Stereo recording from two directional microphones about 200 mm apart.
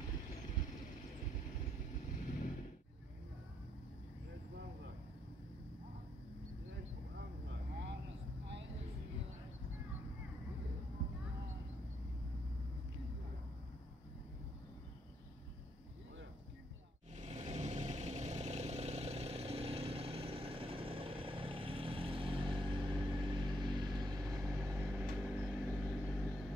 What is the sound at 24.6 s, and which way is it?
Vehicle, 5° right (ahead or behind).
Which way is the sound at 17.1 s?
35° right (ahead or behind).